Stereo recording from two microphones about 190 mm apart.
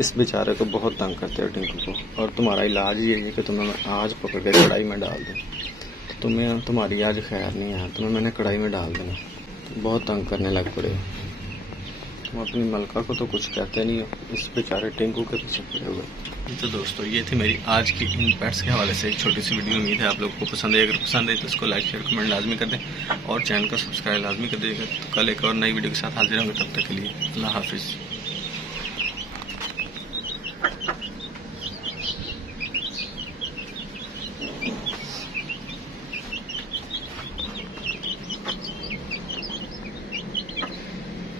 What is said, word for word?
इस बेचारे को बहुत तंग करते हो टिंकू को, और तुम्हारा इलाज यही है कि तुम्हें आज पकड़ के कढ़ाई में डाल दूँ। तुम्हें तुम्हारी आज खैर नहीं है, तुम्हें मैंने कढ़ाई में डाल देना। तुम बहुत तंग करने लग पड़े हो। तुम अपनी मलका को तो कुछ कहते नहीं हो, इस बेचारे टिंकू के पीछे पड़े हुए। तो दोस्तों ये थी मेरी आज की इन पेट्स के हवाले से एक छोटी सी वीडियो। उम्मीद है आप लोगों को पसंद है। अगर पसंद है तो इसको लाइक शेयर कमेंट लाजमी कर दें और चैनल को सब्सक्राइब लाजमी कर दीजिएगा। तो कल एक और नई वीडियो के साथ हाजिर होंगे, तब तक के लिए अल्लाह हाफिज़।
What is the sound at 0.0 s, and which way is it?
Speech, 15° left (ahead or behind).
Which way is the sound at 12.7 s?
15° left (ahead or behind).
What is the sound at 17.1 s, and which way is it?
Speech, centre (ahead or behind).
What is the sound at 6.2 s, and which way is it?
Speech, 20° left (ahead or behind).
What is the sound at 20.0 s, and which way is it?
Speech, centre (ahead or behind).